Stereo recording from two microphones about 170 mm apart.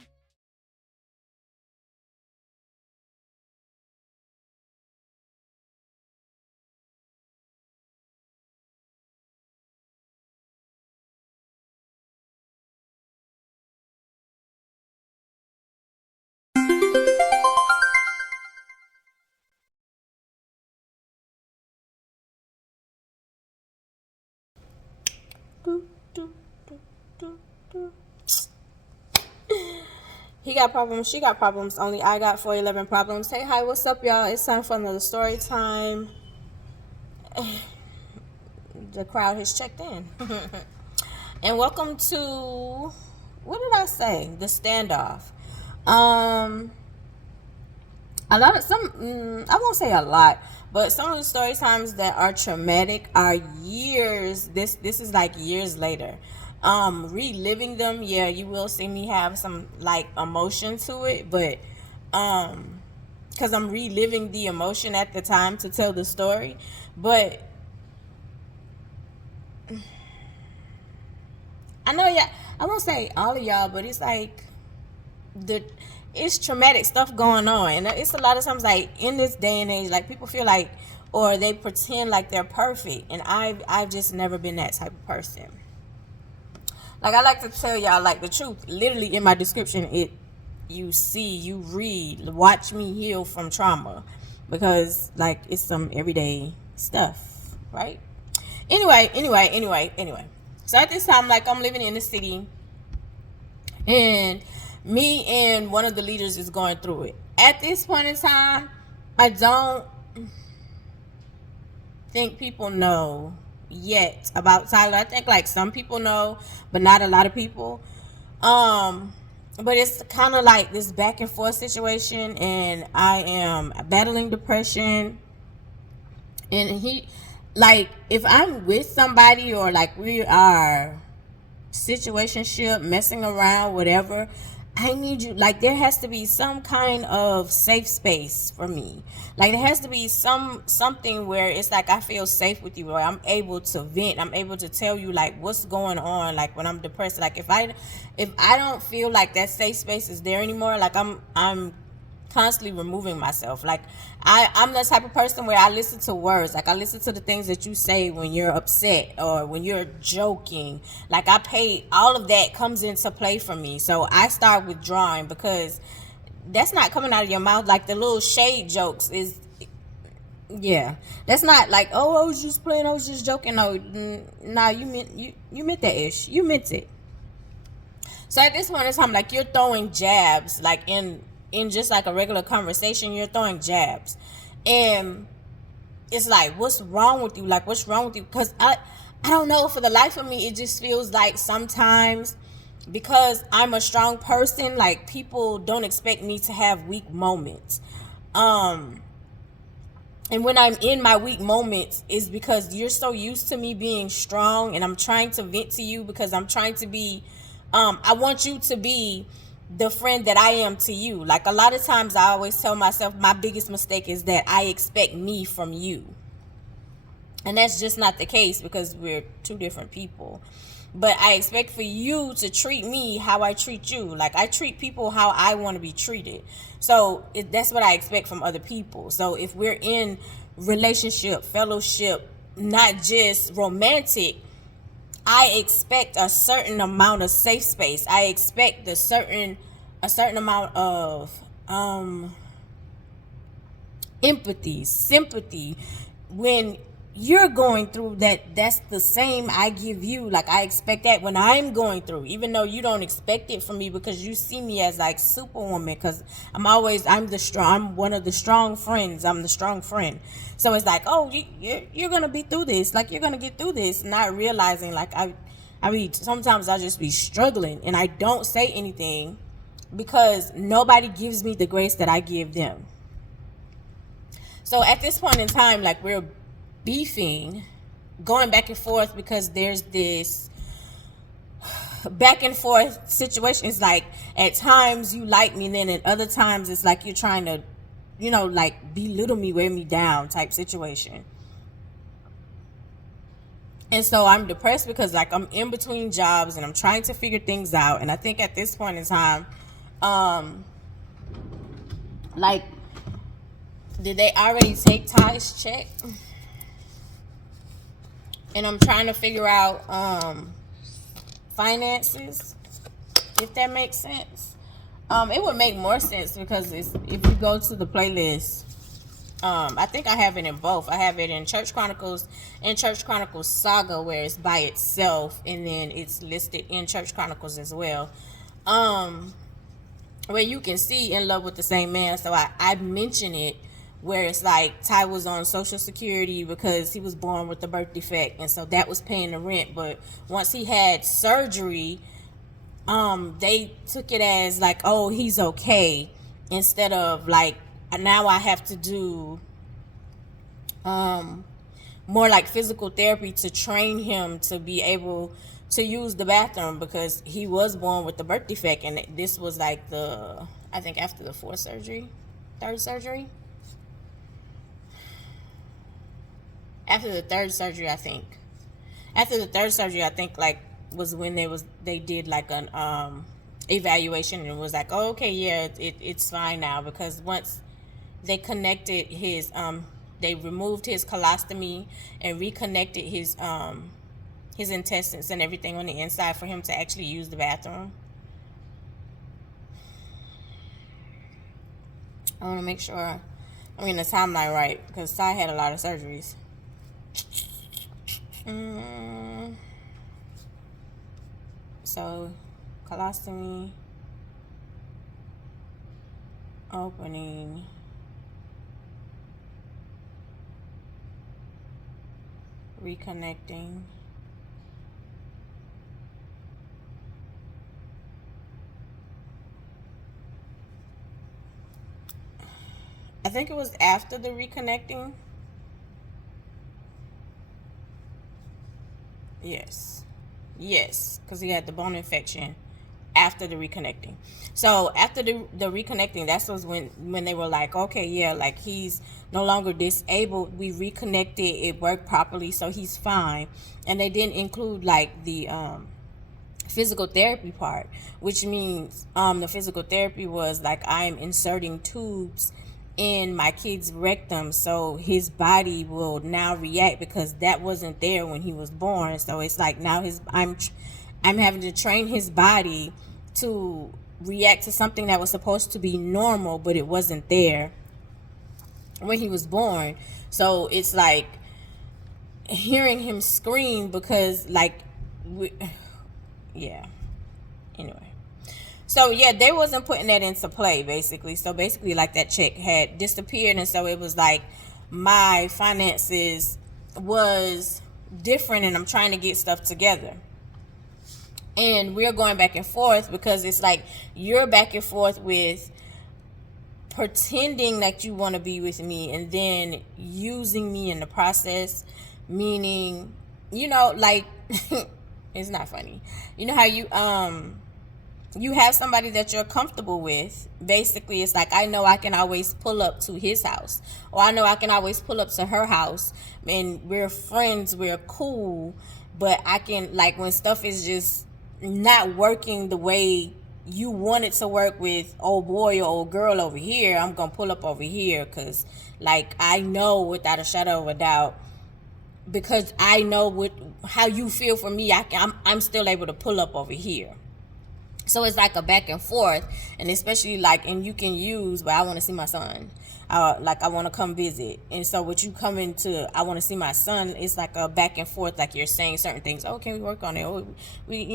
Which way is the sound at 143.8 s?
20° left (ahead or behind).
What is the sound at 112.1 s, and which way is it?
A woman's voice, 20° left (ahead or behind).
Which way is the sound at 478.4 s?
20° left (ahead or behind).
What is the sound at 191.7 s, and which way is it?
A woman's voice, 15° left (ahead or behind).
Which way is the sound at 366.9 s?
20° left (ahead or behind).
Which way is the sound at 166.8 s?
15° left (ahead or behind).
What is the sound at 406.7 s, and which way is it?
A woman's voice, 15° left (ahead or behind).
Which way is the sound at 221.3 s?
15° left (ahead or behind).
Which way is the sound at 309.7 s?
20° left (ahead or behind).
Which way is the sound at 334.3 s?
15° left (ahead or behind).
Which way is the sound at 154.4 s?
15° left (ahead or behind).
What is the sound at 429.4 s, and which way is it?
Speech, 15° left (ahead or behind).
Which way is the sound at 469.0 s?
15° left (ahead or behind).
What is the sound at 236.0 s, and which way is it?
Speech, 15° left (ahead or behind).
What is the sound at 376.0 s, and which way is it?
A woman's voice, 15° left (ahead or behind).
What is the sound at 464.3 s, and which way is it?
Speech, 15° left (ahead or behind).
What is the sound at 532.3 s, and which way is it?
Speech, 20° left (ahead or behind).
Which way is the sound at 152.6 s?
15° left (ahead or behind).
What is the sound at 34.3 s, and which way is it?
A woman's voice, 20° left (ahead or behind).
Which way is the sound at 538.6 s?
20° left (ahead or behind).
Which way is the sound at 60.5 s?
15° left (ahead or behind).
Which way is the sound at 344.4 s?
15° left (ahead or behind).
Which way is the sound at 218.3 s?
15° left (ahead or behind).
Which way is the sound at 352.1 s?
15° left (ahead or behind).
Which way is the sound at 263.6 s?
15° left (ahead or behind).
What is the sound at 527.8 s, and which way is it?
Speech, 15° left (ahead or behind).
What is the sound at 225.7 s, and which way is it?
Speech, 15° left (ahead or behind).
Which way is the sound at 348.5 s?
20° left (ahead or behind).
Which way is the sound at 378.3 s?
20° left (ahead or behind).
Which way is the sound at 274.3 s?
20° left (ahead or behind).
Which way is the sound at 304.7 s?
20° left (ahead or behind).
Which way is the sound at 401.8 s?
15° left (ahead or behind).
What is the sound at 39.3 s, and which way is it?
A woman's voice, 15° left (ahead or behind).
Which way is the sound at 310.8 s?
5° left (ahead or behind).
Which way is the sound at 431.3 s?
20° left (ahead or behind).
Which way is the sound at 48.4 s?
15° left (ahead or behind).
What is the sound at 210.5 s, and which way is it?
A woman's voice, 15° left (ahead or behind).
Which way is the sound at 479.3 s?
15° left (ahead or behind).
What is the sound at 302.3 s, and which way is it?
A man's voice, 10° left (ahead or behind).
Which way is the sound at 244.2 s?
20° left (ahead or behind).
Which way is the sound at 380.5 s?
20° left (ahead or behind).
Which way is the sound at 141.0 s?
15° left (ahead or behind).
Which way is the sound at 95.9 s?
15° left (ahead or behind).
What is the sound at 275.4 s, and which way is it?
Speech, 20° left (ahead or behind).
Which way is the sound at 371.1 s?
15° left (ahead or behind).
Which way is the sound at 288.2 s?
15° left (ahead or behind).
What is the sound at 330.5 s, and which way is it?
Speech, 20° left (ahead or behind).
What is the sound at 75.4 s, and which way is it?
A woman's voice, 20° left (ahead or behind).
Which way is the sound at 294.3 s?
15° left (ahead or behind).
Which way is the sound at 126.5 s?
20° left (ahead or behind).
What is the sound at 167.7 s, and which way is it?
A woman's voice, 15° left (ahead or behind).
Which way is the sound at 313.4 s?
15° left (ahead or behind).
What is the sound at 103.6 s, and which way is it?
Speech, 20° left (ahead or behind).